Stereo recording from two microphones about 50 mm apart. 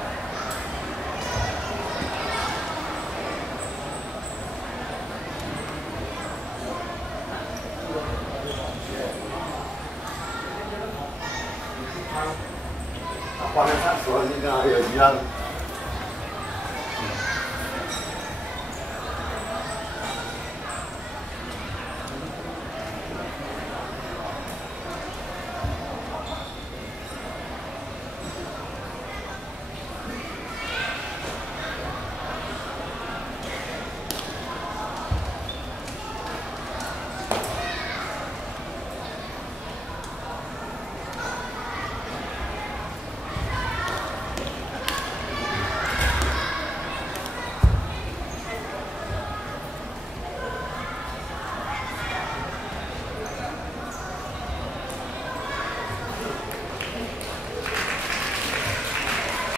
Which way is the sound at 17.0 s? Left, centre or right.
Centre.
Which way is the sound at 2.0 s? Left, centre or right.
Centre.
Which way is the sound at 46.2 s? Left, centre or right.
Centre.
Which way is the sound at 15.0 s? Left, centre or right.
Left.